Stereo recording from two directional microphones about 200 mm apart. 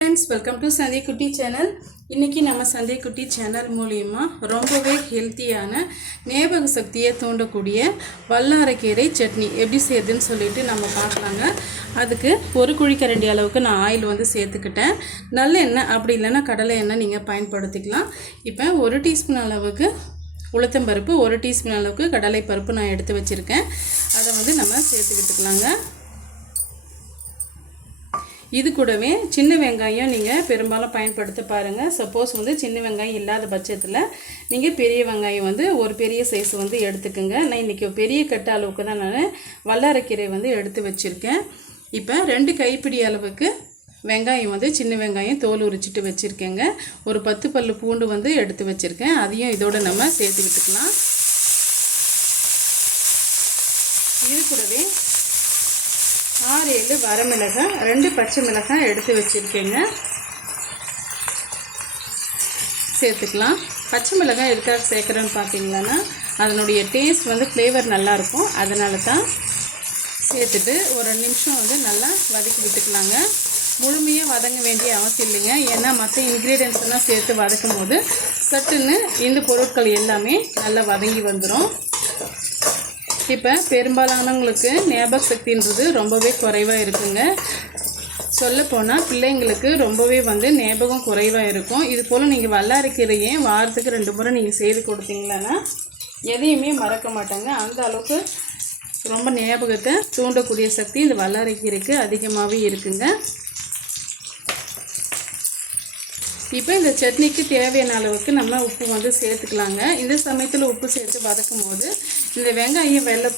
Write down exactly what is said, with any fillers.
Friends welcome to संध्या कुट्टी channel इनकी நம்ம संध्या कुट्टी चैनल மூலமா ரொம்பவே ஹெல்தியான ஞாபக சக்தியை தூண்டக்கூடிய வல்லாரைக்கீரை சட்னி எப்படி செய்யறதுன்னு சொல்லிட்டு நம்ம பார்க்கலாங்க। அதுக்கு ஒரு குழிக்கரண்டி அளவுக்கு நான் ஆயில் வந்து சேர்த்துக்கிட்டேன்। நல்ல எண்ணெய் அப்படி இல்லனா கடலை எண்ணெய் நீங்க பயன்படுத்திக்கலாம்। இப்போ ஒரு டீஸ்பூன் அளவுக்கு உளுத்தம் பருப்பு ஒரு டீஸ்பூன் அளவுக்கு கடலை பருப்பு நான் எடுத்து வச்சிருக்கேன்। அதை வந்து நம்ம சேர்த்துக்கிட்டுக்கலாங்க। இது கூடவே சின்ன வெங்காயம் நீங்க பெரும்பாலும் பயன்படுத்த பாருங்க। சப்போஸ் வந்து சின்ன வெங்காயம் இல்லாத பட்சத்துல நீங்க பெரிய வெங்காயம் வந்து ஒரு பெரிய சைஸ் வந்து எடுத்துக்கங்க। நான் இன்னைக்கு பெரிய கட்ட அளவுக்கு தான் நான் வல்லாரைக்கீரை வந்து எடுத்து வச்சிருக்கேன்। இப்போ ரெண்டு கைப்பிடி அளவுக்கு வெங்காயம் வந்து சின்ன வெங்காயம் தோல் உரிச்சிட்டு வச்சிருக்கேங்க। ஒரு பத்து பல்லு பூண்டு வந்து எடுத்து வச்சிருக்கேன்। அதையும் இதோட நம்ம சேர்த்துக்கிட்டுக்கலாம்। இது கூடவே ஆறு ஏழு வரமிளகாய் ரெண்டு பச்சை மிளகாய் எடுத்து வச்சிருக்கேங்க, சேர்த்துக்கலாம்। பச்சை மிளகாய் எதுக்காக சேர்க்குறேன்னு பார்த்தீங்கன்னா அதனுடைய டேஸ்ட் வந்து ஃப்ளேவர் நல்லாயிருக்கும், அதனால தான் சேர்த்துட்டு ஒரு ரெண்டு நிமிஷம் வந்து நல்லா வதக்கி விட்டுக்கலாங்க। முழுமையாக வதங்க வேண்டிய அவசியம் இல்லைங்க, ஏன்னா மற்ற இன்க்ரீடியன்ஸ் எல்லாம் சேர்த்து வதக்கும் போது சட்டுன்னு இந்த பொருட்கள் எல்லாமே நல்லா வதங்கி வந்துடும்। இப்போ பெரும்பாலானவங்களுக்கு ஞாபக சக்தின்றது ரொம்பவே குறைவாக இருக்குங்க। சொல்லப்போனால் பிள்ளைங்களுக்கு ரொம்பவே வந்து ஞாபகம் குறைவாக இருக்கும்। இது போல் நீங்கள் வல்லாரைக்கீரையே வாரத்துக்கு ரெண்டு முறை நீங்கள் செய்து கொடுத்தீங்களன்னா எதையுமே மறக்க மாட்டாங்க। அந்த அளவுக்கு ரொம்ப ஞாபகத்தை தூண்டக்கூடிய சக்தி இந்த வல்லாரைக்கீரைக்கு அதிகமாகவே இருக்குங்க। இப்போ இந்த சட்னிக்கு தேவையான அளவுக்கு நம்ம உப்பு வந்து சேர்த்துக்கலாங்க। இந்த சமயத்தில் உப்பு சேர்த்து வதக்கும் போது இந்த வெங்காயம் வெள்ளை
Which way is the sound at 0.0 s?
55° right (ahead or behind).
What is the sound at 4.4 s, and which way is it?
Speech, 60° right (ahead or behind).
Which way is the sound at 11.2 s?
65° right (ahead or behind).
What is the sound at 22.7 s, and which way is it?
Speech, 50° right (ahead or behind).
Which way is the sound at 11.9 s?
35° right (ahead or behind).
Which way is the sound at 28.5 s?
45° right (ahead or behind).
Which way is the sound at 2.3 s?
30° right (ahead or behind).